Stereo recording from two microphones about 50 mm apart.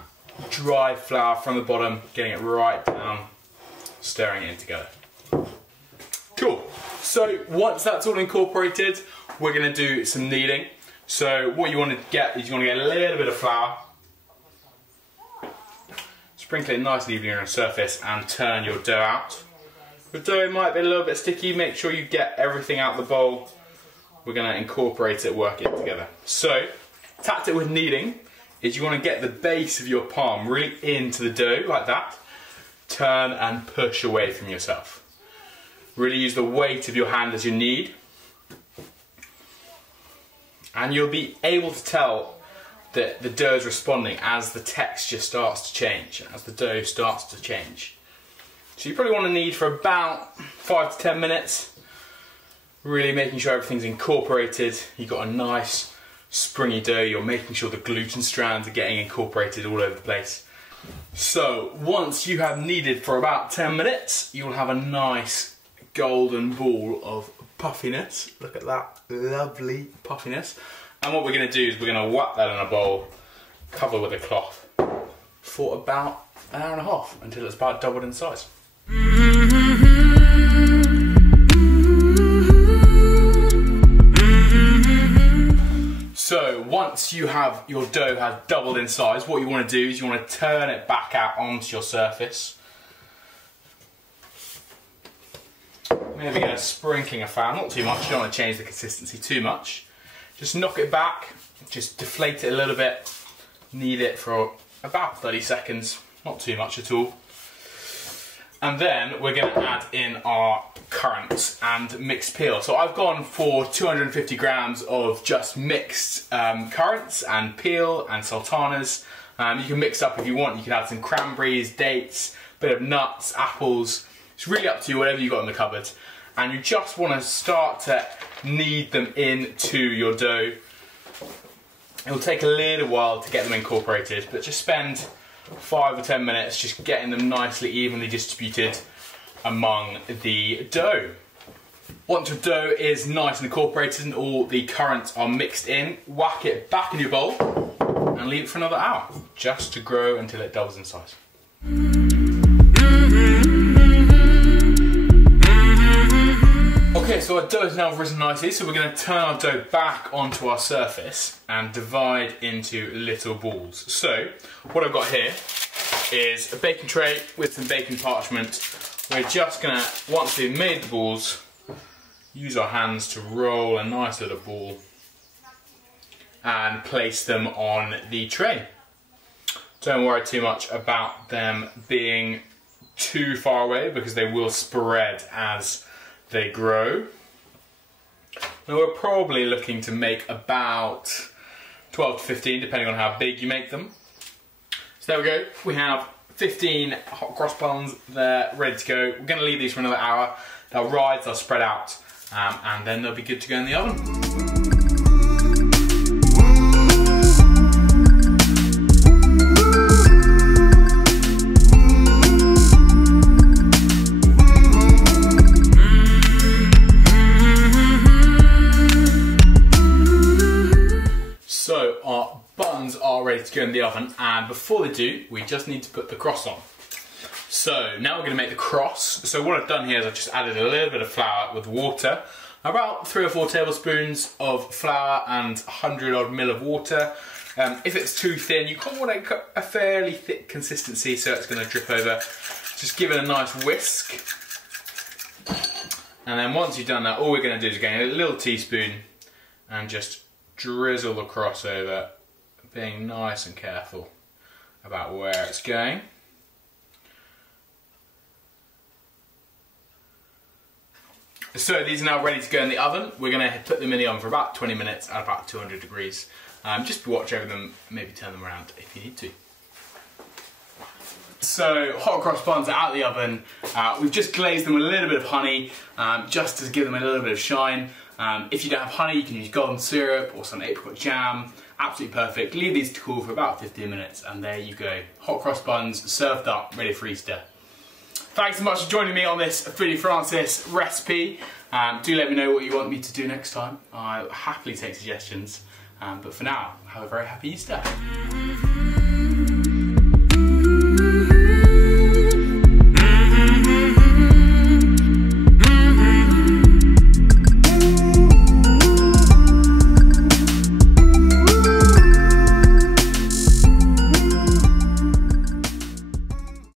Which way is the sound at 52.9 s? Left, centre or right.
Centre.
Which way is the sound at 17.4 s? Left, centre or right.
Centre.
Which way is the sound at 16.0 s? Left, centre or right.
Centre.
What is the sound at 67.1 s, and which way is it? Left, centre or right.
Speech, centre.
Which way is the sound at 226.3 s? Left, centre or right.
Centre.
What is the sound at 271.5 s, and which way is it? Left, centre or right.
Speech, centre.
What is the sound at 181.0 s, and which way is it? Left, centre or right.
Speech, centre.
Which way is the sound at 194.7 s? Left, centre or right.
Centre.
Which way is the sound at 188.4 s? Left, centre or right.
Centre.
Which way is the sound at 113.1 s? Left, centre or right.
Centre.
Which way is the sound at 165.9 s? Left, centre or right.
Centre.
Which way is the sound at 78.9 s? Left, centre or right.
Centre.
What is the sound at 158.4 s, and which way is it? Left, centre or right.
Speech, centre.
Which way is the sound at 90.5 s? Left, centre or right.
Centre.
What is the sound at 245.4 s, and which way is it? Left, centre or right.
Speech, centre.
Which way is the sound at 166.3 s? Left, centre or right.
Centre.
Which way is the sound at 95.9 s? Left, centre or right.
Centre.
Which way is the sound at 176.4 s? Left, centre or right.
Centre.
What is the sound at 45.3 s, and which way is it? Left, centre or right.
Speech, centre.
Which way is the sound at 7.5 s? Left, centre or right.
Centre.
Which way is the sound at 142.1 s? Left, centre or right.
Centre.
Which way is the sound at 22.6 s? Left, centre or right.
Centre.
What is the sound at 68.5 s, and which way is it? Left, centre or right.
Speech, centre.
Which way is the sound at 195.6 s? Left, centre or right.
Centre.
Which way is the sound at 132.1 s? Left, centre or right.
Centre.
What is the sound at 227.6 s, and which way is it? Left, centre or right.
Speech, centre.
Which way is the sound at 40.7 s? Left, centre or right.
Centre.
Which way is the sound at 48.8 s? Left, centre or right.
Centre.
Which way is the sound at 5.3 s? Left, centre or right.
Centre.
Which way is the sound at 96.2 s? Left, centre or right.
Centre.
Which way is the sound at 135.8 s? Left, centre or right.
Centre.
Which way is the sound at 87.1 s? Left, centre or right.
Centre.